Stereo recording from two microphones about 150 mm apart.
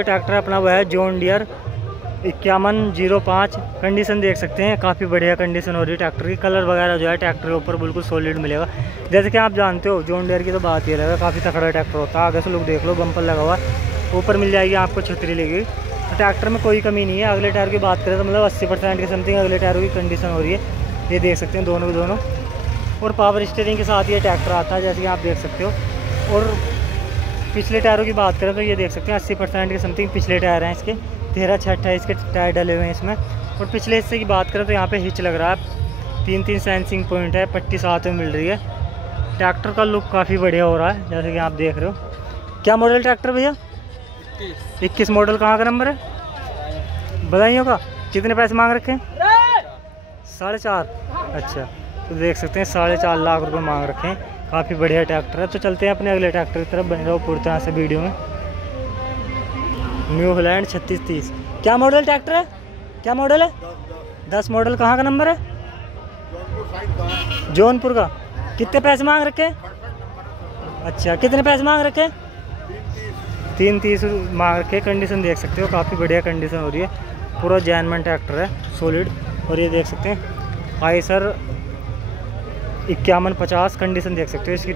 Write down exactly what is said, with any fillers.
Tractor अपना वो है जॉन डियर इक्यावन जीरो पाँच। कंडीशन देख सकते हैं, काफ़ी बढ़िया कंडीशन हो रही है ट्रैक्टर की। कलर वगैरह जो है ट्रैक्टर के ऊपर बिल्कुल सॉलिड मिलेगा। जैसे कि आप जानते हो जॉन डियर की तो बात ही रहेगा, काफ़ी तगड़ा ट्रैक्टर होता है। आगे से लोग देख लो, बम्पर लगा हुआ, ऊपर मिल जाएगी आपको छतरी लगी। तो ट्रैक्टर में कोई कमी नहीं है। अगले टायर की बात करें तो मतलब अस्सी परसेंट के समथिंग अगले टायरों की कंडीशन हो रही है, ये देख सकते हैं दोनों के दोनों। और पावर स्टीयरिंग के साथ ये ट्रैक्टर आता है, जैसे कि आप देख सकते हो। और पिछले टायरों की बात करें तो ये देख सकते हैं अस्सी परसेंट के समथिंग पिछले टायर हैं इसके। तेरह छठा इसके टायर डले हुए हैं इसमें। और पिछले हिस्से की बात करें तो यहाँ पे हिच लग रहा है, तीन तीन सेंसिंग पॉइंट है, पट्टी साथ में मिल रही है। ट्रैक्टर का लुक काफ़ी बढ़िया हो रहा है, जैसे कि आप देख रहे हो। क्या मॉडल ट्रैक्टर भैया? इक्कीस मॉडल। कहाँ का नंबर है? बधाइयों का। कितने पैसे मांग रखे हैं? साढ़े चार। अच्छा, तो देख सकते हैं साढ़े चार लाख रुपए मांग रखे हैं। काफ़ी बढ़िया ट्रैक्टर है। तो चलते हैं अपने अगले ट्रैक्टर की तरफ, बने रहो पूरी तरह से वीडियो में। न्यू हॉलैंड छत्तीस तीस। क्या मॉडल ट्रैक्टर है? क्या मॉडल है? दस मॉडल। कहाँ का नंबर है? जौनपुर का। कितने पैसे मांग रखे हैं? अच्छा, कितने पैसे मांग रखे हैं? तीन तीस मांग रखे। कंडीशन देख सकते हो, काफ़ी बढ़िया कंडीशन हो रही है। पूरा जैनमन ट्रैक्टर है, सॉलिड। और ये देख सकते हैं आइसर इक्यावन पचास। कंडीशन देख सकते हो इसकी।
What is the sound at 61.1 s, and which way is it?
Speech, 35° left (ahead or behind).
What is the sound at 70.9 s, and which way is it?
Speech, 20° left (ahead or behind).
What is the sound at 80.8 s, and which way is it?
Speech, 15° left (ahead or behind).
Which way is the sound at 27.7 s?
10° left (ahead or behind).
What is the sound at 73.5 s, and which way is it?
Speech, 15° left (ahead or behind).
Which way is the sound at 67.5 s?
20° left (ahead or behind).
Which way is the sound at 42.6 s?
25° left (ahead or behind).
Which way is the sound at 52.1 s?
10° left (ahead or behind).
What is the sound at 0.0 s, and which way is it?
Speech, 15° left (ahead or behind).